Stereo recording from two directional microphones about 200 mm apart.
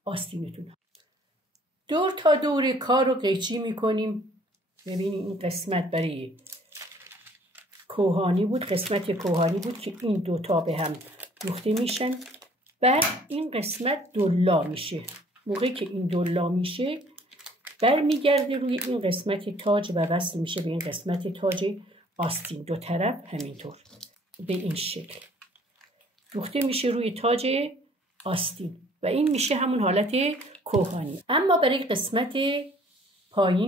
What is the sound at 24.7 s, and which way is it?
A woman's voice, 30° right (ahead or behind).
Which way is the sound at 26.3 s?
30° right (ahead or behind).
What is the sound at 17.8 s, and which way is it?
A woman's voice, 30° right (ahead or behind).